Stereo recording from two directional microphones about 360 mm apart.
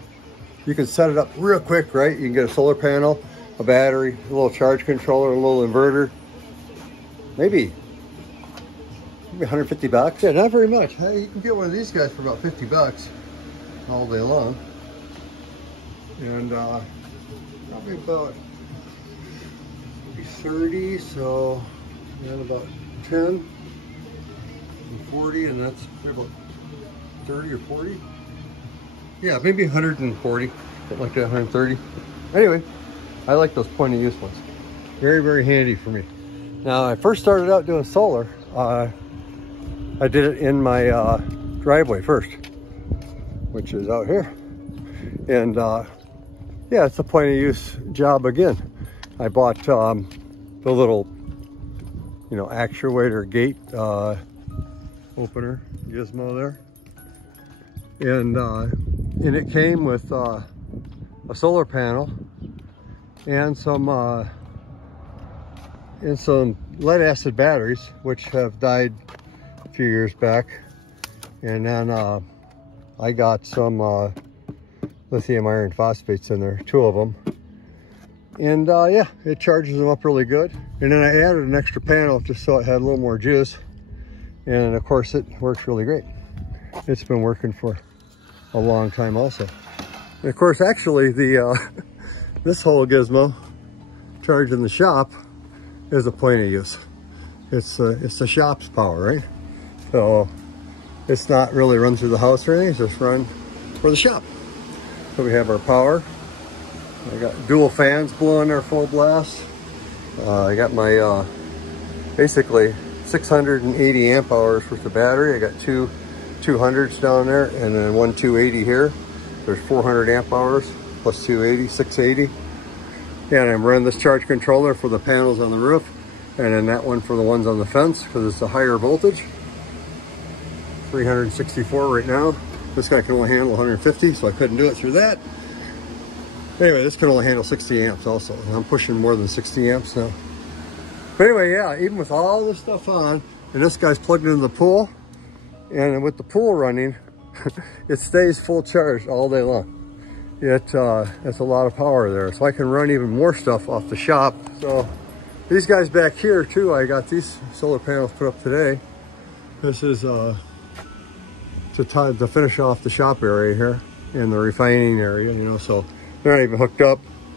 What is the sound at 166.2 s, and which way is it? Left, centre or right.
Speech, centre.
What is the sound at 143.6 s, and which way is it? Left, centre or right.
Speech, centre.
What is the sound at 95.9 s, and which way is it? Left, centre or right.
Speech, centre.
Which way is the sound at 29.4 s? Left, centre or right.
Centre.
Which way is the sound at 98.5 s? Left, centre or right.
Centre.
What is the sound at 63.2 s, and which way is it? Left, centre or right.
Speech, centre.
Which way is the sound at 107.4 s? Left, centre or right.
Centre.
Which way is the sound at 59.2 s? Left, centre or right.
Centre.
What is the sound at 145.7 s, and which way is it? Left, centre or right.
Speech, centre.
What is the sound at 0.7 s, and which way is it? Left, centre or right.
Speech, centre.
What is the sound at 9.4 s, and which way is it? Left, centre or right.
Speech, centre.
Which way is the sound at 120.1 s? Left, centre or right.
Centre.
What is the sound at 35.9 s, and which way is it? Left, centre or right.
Speech, left.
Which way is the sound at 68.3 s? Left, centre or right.
Centre.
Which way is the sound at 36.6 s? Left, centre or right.
Centre.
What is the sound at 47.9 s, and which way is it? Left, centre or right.
Speech, centre.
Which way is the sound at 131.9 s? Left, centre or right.
Centre.